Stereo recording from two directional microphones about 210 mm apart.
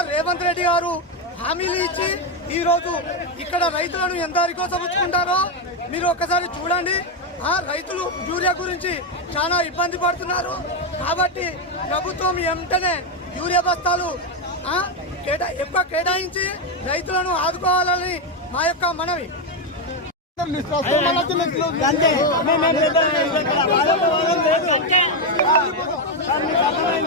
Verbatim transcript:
రేవంత్ రెడ్డి గారు హామీలు ఇచ్చి ఈ రోజు ఇక్కడ రైతులను ఎందరికో సమర్చుకుంటారో మీరు ఒక్కసారి చూడండి. ఆ రైతులు యూరియా గురించి చాలా ఇబ్బంది పడుతున్నారు. కాబట్టి ప్రభుత్వం వెంటనే యూరియా బస్తాలు కేటా ఎక్కువ కేటాయించి రైతులను ఆదుకోవాలని మా యొక్క మనవి.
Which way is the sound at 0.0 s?
25° left (ahead or behind).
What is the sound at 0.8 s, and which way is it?
Vehicle, 5° left (ahead or behind).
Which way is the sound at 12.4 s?
25° left (ahead or behind).